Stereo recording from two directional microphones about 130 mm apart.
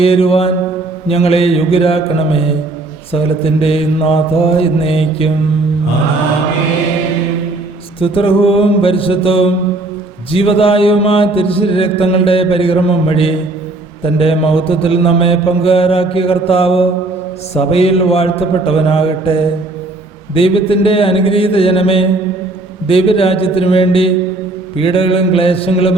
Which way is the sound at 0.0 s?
50° left (ahead or behind).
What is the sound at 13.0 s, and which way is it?
Mantra, 45° left (ahead or behind).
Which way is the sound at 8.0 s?
45° left (ahead or behind).